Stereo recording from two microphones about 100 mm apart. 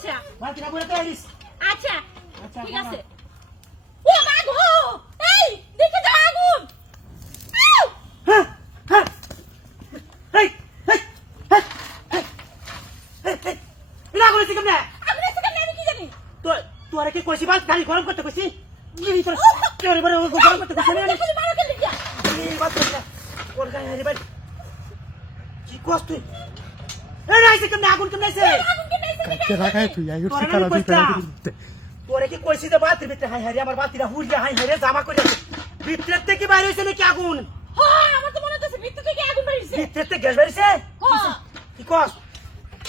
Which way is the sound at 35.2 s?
30° left (ahead or behind).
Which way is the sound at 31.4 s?
20° left (ahead or behind).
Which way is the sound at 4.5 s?
40° left (ahead or behind).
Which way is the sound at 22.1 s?
20° left (ahead or behind).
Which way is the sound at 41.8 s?
Centre (ahead or behind).